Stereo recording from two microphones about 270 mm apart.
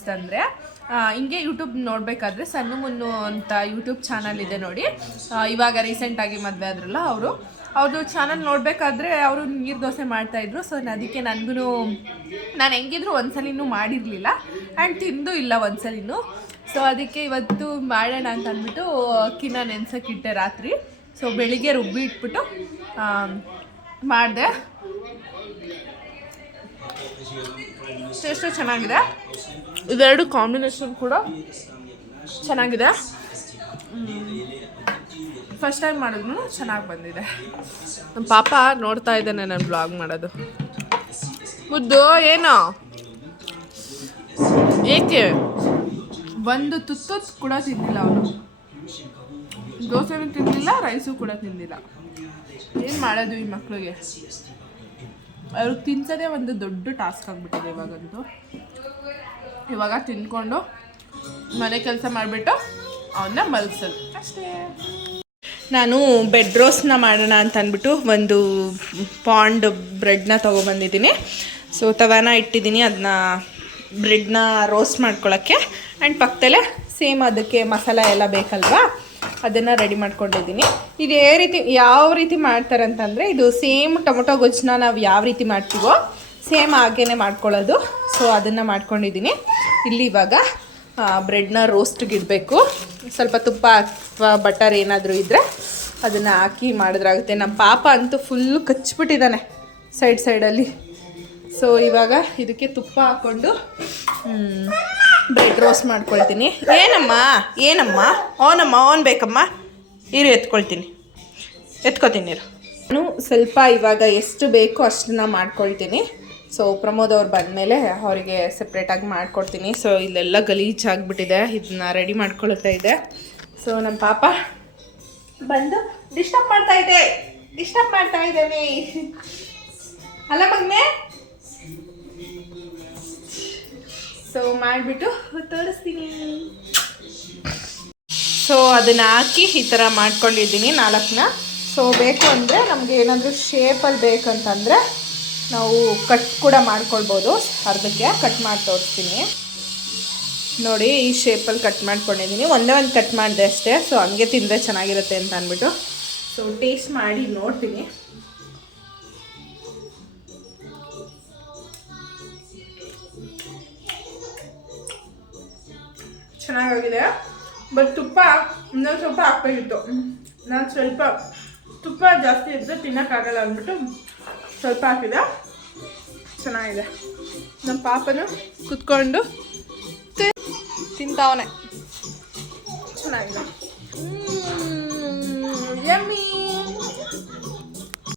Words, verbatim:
ಅಂದರೆ ಹಿಂಗೆ ಯೂಟ್ಯೂಬ್ ನೋಡಬೇಕಾದ್ರೆ ಸಣ್ಣ ಮುನ್ನು ಅಂತ ಯೂಟ್ಯೂಬ್ ಚಾನಲ್ ಇದೆ ನೋಡಿ. ಇವಾಗ ರೀಸೆಂಟಾಗಿ ಮದುವೆ ಆದ್ರಲ್ಲ ಅವರು ಅವ್ರದ್ದು ಚಾನಲ್ ನೋಡಬೇಕಾದ್ರೆ ಅವರು ನೀರು ದೋಸೆ ಮಾಡ್ತಾಯಿದ್ರು. ಸೊ ಅದಕ್ಕೆ ನನಗೂ ನಾನು ಹೆಂಗಿದ್ರು ಒಂದ್ಸಲಿನೂ ಮಾಡಿರಲಿಲ್ಲ ಆ್ಯಂಡ್ ತಿಂದು ಇಲ್ಲ ಒಂದ್ಸಲಿನೂ. ಸೊ ಅದಕ್ಕೆ ಇವತ್ತು ಮಾಡೋಣ ಅಂತ ಅಂದ್ಬಿಟ್ಟು ಅಕ್ಕಿನ ನೆನ್ಸೋಕ್ಕಿಟ್ಟೆ ರಾತ್ರಿ. ಸೊ ಬೆಳಿಗ್ಗೆ ರುಬ್ಬಿ ಇಟ್ಬಿಟ್ಟು ಮಾಡಿದೆ. ಟೇಸ್ಟು ಚೆನ್ನಾಗಿದೆ, ಇವೆರಡು ಕಾಂಬಿನೇಷನ್ ಕೂಡ ಚೆನ್ನಾಗಿದೆ. ಫಸ್ಟ್ ಟೈಮ್ ಮಾಡಿದ್ರು ಚೆನ್ನಾಗಿ ಬಂದಿದೆ. ನಮ್ಮ ಪಾಪ ನೋಡ್ತಾ ಇದ್ದಾನೆ ನಾನು ಬ್ಲಾಗ್ ಮಾಡೋದು. ಮುದ್ದು ಏನೋ ಏಕೆ ಒಂದು ತುತ್ತು ಕೂಡ ತಿಂದಿಲ್ಲ ಅವನು. ದೋಸೆನೂ ತಿಂದಿಲ್ಲ, ರೈಸು ಕೂಡ ತಿಂದಿಲ್ಲ. ಏನು ಮಾಡೋದು ಈ ಮಕ್ಕಳಿಗೆ, ಅವ್ರಿಗೆ ತಿನ್ಸೋದೇ ಒಂದು ದೊಡ್ಡ ಟಾಸ್ಕ್ ಆಗಿಬಿಟ್ಟಿದೆ ಇವಾಗಂತೂ. ಇವಾಗ ತಿನ್ಕೊಂಡು ಮನೆ ಕೆಲಸ ಮಾಡಿಬಿಟ್ಟು ಅವನ್ನ ಮಲಗಿಸೋದು ಅಷ್ಟೇ. ನಾನು ಬೆಡ್ ರೋಸ್ಟ್ನ ಮಾಡೋಣ ಅಂತ ಅಂದ್ಬಿಟ್ಟು ಒಂದು ಪಾಂಡ್ ಬ್ರೆಡ್ನ ತೊಗೊಬಂದಿದ್ದೀನಿ. ಸೊ ತವಾನ ಇಟ್ಟಿದ್ದೀನಿ, ಅದನ್ನ ಬ್ರೆಡ್ನ ರೋಸ್ಟ್ ಮಾಡ್ಕೊಳ್ಳೋಕ್ಕೆ. ಆ್ಯಂಡ್ ಪಕ್ಕದಲ್ಲೇ ಸೇಮ್ ಅದಕ್ಕೆ ಮಸಾಲ ಎಲ್ಲ ಬೇಕಲ್ವಾ, ಅದನ್ನು ರೆಡಿ ಮಾಡ್ಕೊಂಡಿದ್ದೀನಿ. ಇದು ಯಾವ ರೀತಿ ಯಾವ ರೀತಿ ಮಾಡ್ತಾರೆ ಅಂತಂದರೆ, ಇದು ಸೇಮ್ ಟೊಮೊಟೊ ಗೊಜ್ಜನ್ನ ನಾವು ಯಾವ ರೀತಿ ಮಾಡ್ತೀವೋ ಸೇಮ್ ಹಾಗೇ ಮಾಡ್ಕೊಳ್ಳೋದು. ಸೊ ಅದನ್ನು ಮಾಡ್ಕೊಂಡಿದ್ದೀನಿ. ಇಲ್ಲಿ ಇವಾಗ ಬ್ರೆಡ್ನ ರೋಸ್ಟ್ಗೆ ಇಡಬೇಕು. ಸ್ವಲ್ಪ ತುಪ್ಪ ಅಥವಾ ಬಟರ್ ಏನಾದರೂ ಇದ್ದರೆ ಅದನ್ನು ಹಾಕಿ ಮಾಡಿದ್ರಾಗುತ್ತೆ. ನಮ್ಮ ಪಾಪ ಅಂತೂ ಫುಲ್ಲು ಕಚ್ಚಿಬಿಟ್ಟಿದ್ದಾನೆ ಸೈಡ್ ಸೈಡಲ್ಲಿ. ಸೊ ಇವಾಗ ಇದಕ್ಕೆ ತುಪ್ಪ ಹಾಕ್ಕೊಂಡು ಬ್ರೆಡ್ ರೋಸ್ಟ್ ಮಾಡ್ಕೊಳ್ತೀನಿ. ಏನಮ್ಮ ಏನಮ್ಮ ಓನಮ್ಮ ಓನ್ ಬೇಕಮ್ಮ, ಇರು ಎತ್ಕೊಳ್ತೀನಿ ಎತ್ಕೊತೀನಿ ಇರು. ನಾನು ಸ್ವಲ್ಪ ಇವಾಗ ಎಷ್ಟು ಬೇಕೋ ಅಷ್ಟನ್ನ ಮಾಡ್ಕೊಳ್ತೀನಿ. ಸೊ ಪ್ರಮೋದ್ ಅವ್ರು ಬಂದಮೇಲೆ ಅವರಿಗೆ ಸಪ್ರೇಟಾಗಿ ಮಾಡಿಕೊಡ್ತೀನಿ. ಸೊ ಇಲ್ಲೆಲ್ಲ ಗಲೀಜಾಗಿಬಿಟ್ಟಿದೆ, ಇದನ್ನ ರೆಡಿ ಮಾಡ್ಕೊಳ್ತಾ ಇದೆ. ಸೊ ನಮ್ಮ ಪಾಪ ಬಂದು ಡಿಸ್ಟರ್ಬ್ ಮಾಡ್ತಾ ಇದೆ ಡಿಸ್ಟರ್ಬ್ ಮಾಡ್ತಾ ಇದ್ದಾನೆ ಅಲ್ಲ ಮಗನೇ. ಸೊ ಮಾಡಿಬಿಟ್ಟು ತೋರಿಸ್ತೀನಿ. ಸೊ ಅದನ್ನು ಹಾಕಿ ಈ ಥರ ಮಾಡ್ಕೊಂಡಿದ್ದೀನಿ ನಾಲ್ಕನ್ನ. ಸೊ ಬೇಕು ಅಂದರೆ ನಮಗೆ ಏನಾದರೂ ಶೇಪಲ್ಲಿ ಬೇಕಂತಂದರೆ ನಾವು ಕಟ್ ಕೂಡ ಮಾಡ್ಕೊಳ್ಬೋದು. ಅರ್ಧಕ್ಕೆ ಕಟ್ ಮಾಡಿ ತೋರಿಸ್ತೀನಿ ನೋಡಿ. ಈ ಶೇಪಲ್ಲಿ ಕಟ್ ಮಾಡ್ಕೊಂಡಿದ್ದೀನಿ, ಒಂದೇ ಒಂದು ಕಟ್ ಮಾಡಿದೆ ಅಷ್ಟೇ. ಸೊ ಹಂಗೆ ತಿಂದರೆ ಚೆನ್ನಾಗಿರುತ್ತೆ ಅಂತ ಅಂದ್ಬಿಟ್ಟು ಸೊ ಟೇಸ್ಟ್ ಮಾಡಿ ನೋಡ್ತೀನಿ. ಚೆನ್ನಾಗಿದೆ, ಬಟ್ ತುಪ್ಪ ಇನ್ನೊಂದು ಸ್ವಲ್ಪ ಹಾಕ್ಬೇಕಿತ್ತು. ನಾನು ಸ್ವಲ್ಪ ತುಪ್ಪ ಜಾಸ್ತಿ ಇದ್ದರೆ ತಿನ್ನೋಕ್ಕಾಗಲ್ಲ ಅಂದ್ಬಿಟ್ಟು ಸ್ವಲ್ಪ ಹಾಕಿದೆ. ಚೆನ್ನಾಗಿದೆ. ನಮ್ಮ ಪಾಪನು ಕುತ್ಕೊಂಡು ತಿಂತಾವನೆ. ಚೆನ್ನಾಗಿದೆ. ಯಮ್ಮಿ.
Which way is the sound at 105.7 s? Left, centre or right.
Centre.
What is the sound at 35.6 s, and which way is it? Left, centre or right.
A woman's voice, centre.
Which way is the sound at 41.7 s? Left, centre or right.
Centre.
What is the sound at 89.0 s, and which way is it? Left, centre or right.
A woman's voice, centre.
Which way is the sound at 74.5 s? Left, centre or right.
Centre.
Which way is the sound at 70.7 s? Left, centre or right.
Centre.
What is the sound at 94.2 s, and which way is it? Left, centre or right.
A woman's voice, centre.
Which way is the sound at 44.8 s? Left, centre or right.
Centre.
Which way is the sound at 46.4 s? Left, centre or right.
Centre.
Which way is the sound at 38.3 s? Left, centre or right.
Centre.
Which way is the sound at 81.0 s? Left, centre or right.
Centre.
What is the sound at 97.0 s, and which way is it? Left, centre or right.
A woman's voice, centre.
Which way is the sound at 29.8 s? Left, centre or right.
Centre.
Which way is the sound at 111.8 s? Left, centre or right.
Centre.